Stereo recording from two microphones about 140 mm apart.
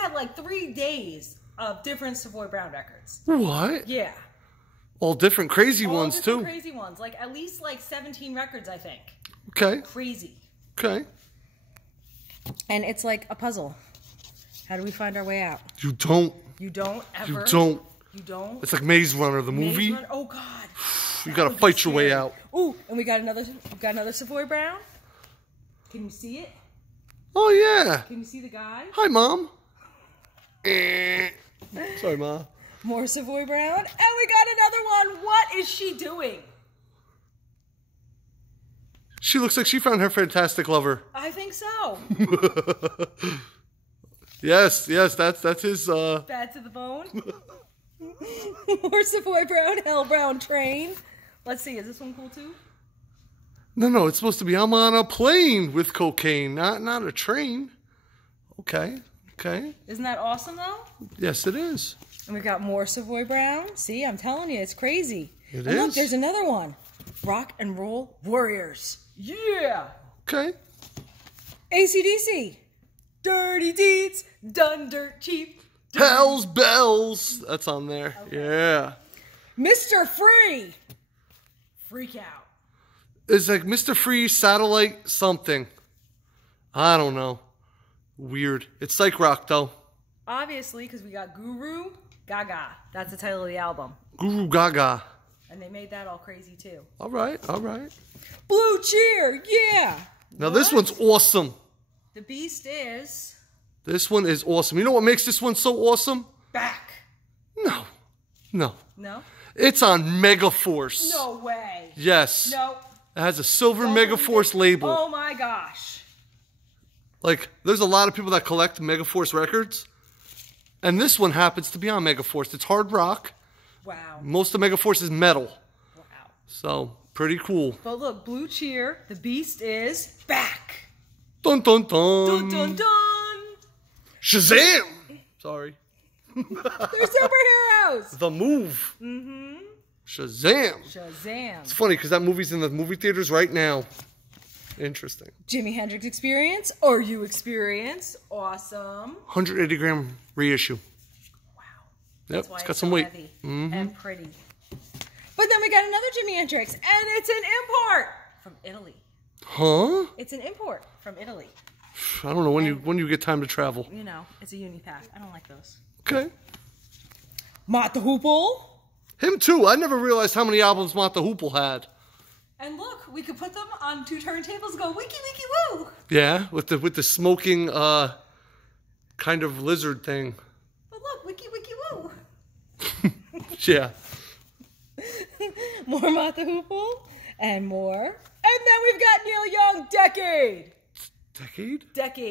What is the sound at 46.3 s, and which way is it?
Speech, 15° left (ahead or behind).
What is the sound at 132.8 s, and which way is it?
Music, 20° left (ahead or behind).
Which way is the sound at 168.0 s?
45° right (ahead or behind).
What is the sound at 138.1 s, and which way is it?
A man's voice, 5° right (ahead or behind).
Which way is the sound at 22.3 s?
30° right (ahead or behind).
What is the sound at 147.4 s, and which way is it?
A man's voice, 10° right (ahead or behind).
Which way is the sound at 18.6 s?
10° right (ahead or behind).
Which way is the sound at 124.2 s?
5° right (ahead or behind).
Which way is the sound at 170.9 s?
5° right (ahead or behind).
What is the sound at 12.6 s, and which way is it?
A woman's voice, 40° right (ahead or behind).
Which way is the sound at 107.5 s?
10° right (ahead or behind).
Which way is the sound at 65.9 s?
35° right (ahead or behind).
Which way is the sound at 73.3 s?
65° right (ahead or behind).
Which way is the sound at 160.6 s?
25° left (ahead or behind).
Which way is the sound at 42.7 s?
10° right (ahead or behind).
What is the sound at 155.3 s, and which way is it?
A woman's voice, 35° right (ahead or behind).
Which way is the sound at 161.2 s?
Centre (ahead or behind).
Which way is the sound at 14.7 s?
50° right (ahead or behind).